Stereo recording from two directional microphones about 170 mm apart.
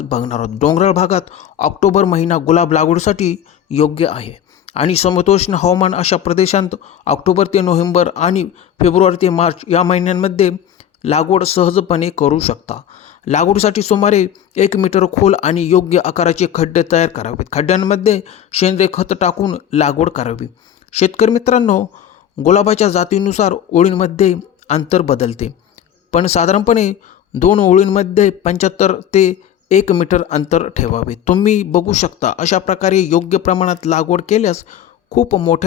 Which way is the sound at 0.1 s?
45° left (ahead or behind).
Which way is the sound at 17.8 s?
40° left (ahead or behind).